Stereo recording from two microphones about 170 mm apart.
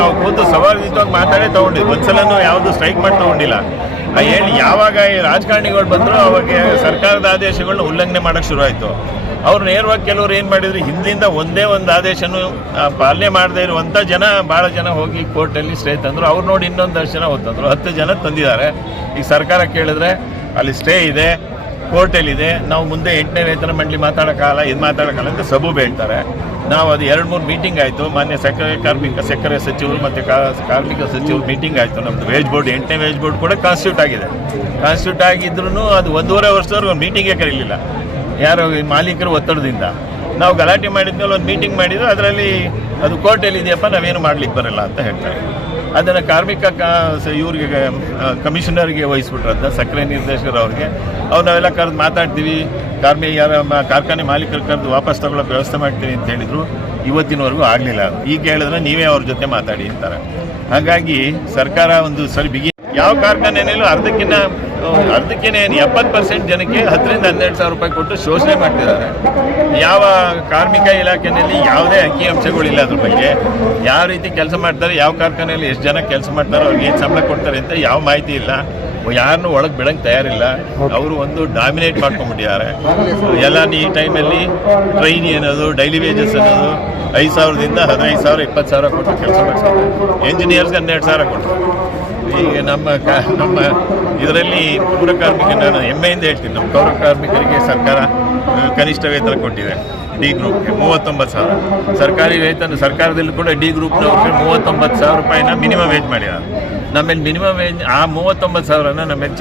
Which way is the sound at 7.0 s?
5° right (ahead or behind).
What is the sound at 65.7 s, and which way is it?
A man's voice, 5° right (ahead or behind).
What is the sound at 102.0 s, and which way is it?
Speech, 10° right (ahead or behind).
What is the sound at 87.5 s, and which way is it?
A man's voice, centre (ahead or behind).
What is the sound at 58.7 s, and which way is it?
A man's voice, 5° right (ahead or behind).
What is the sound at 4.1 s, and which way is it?
A man's voice, 10° right (ahead or behind).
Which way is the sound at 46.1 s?
10° right (ahead or behind).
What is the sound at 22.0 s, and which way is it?
A man's voice, 5° right (ahead or behind).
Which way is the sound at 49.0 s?
20° right (ahead or behind).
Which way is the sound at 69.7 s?
5° right (ahead or behind).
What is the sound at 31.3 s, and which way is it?
A man's voice, 5° right (ahead or behind).